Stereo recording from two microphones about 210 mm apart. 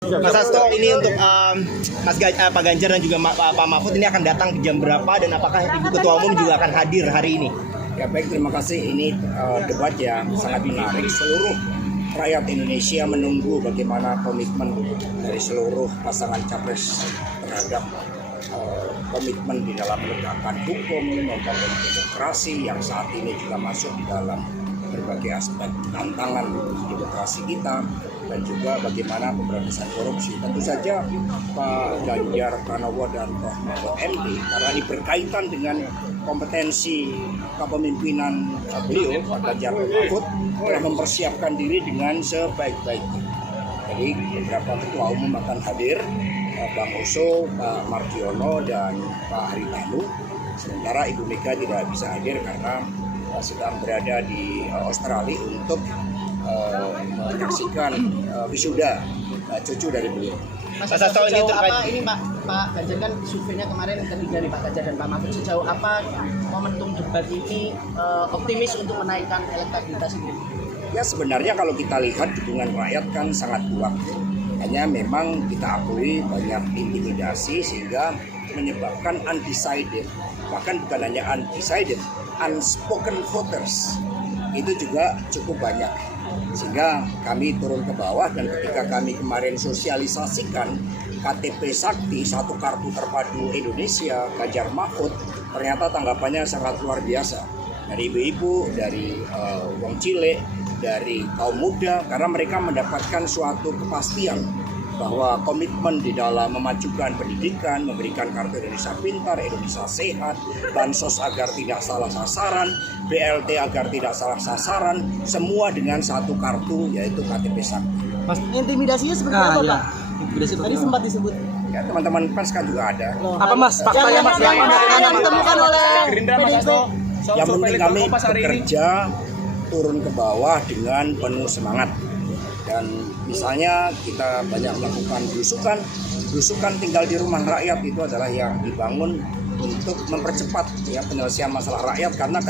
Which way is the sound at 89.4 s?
10° right (ahead or behind).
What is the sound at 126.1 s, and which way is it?
A man's voice, 35° left (ahead or behind).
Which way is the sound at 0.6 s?
40° right (ahead or behind).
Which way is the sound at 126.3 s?
25° left (ahead or behind).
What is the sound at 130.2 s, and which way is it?
Speech, 10° right (ahead or behind).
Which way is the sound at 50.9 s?
10° right (ahead or behind).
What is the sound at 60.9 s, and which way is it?
A man's voice, 50° right (ahead or behind).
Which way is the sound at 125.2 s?
20° left (ahead or behind).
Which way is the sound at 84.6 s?
10° right (ahead or behind).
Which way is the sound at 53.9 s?
10° right (ahead or behind).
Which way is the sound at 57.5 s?
10° right (ahead or behind).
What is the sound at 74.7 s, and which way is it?
Speech, 10° right (ahead or behind).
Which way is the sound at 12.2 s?
10° right (ahead or behind).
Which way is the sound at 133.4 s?
10° right (ahead or behind).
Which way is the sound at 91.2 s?
10° right (ahead or behind).